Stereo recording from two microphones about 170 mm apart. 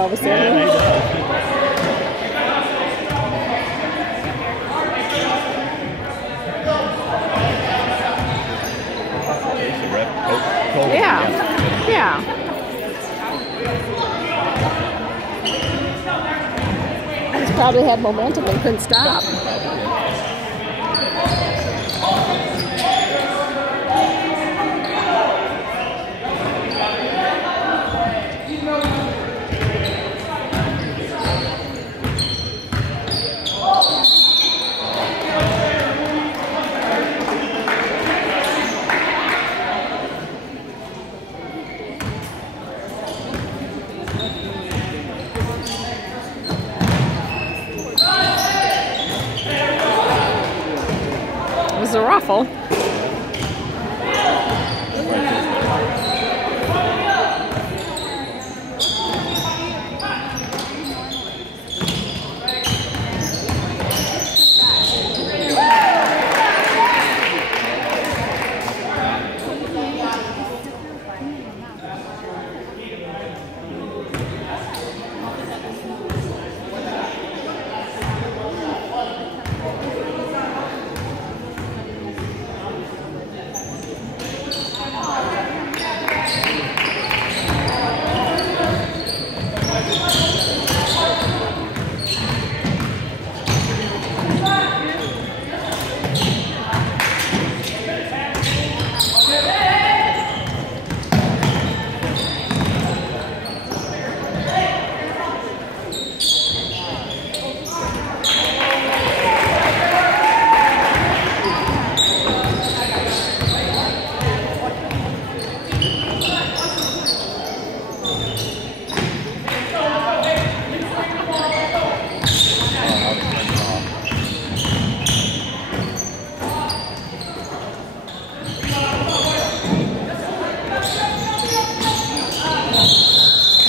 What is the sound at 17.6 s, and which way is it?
Speech, 20° right (ahead or behind).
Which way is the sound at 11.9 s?
Centre (ahead or behind).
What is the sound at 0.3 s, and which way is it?
Speech, 50° right (ahead or behind).